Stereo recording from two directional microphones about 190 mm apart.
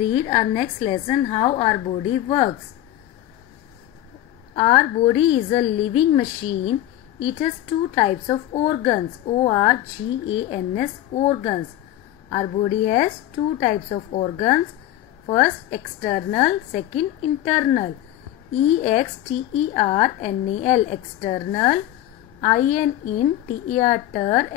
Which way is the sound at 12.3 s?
35° left (ahead or behind).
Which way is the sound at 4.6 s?
35° left (ahead or behind).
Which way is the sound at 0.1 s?
30° left (ahead or behind).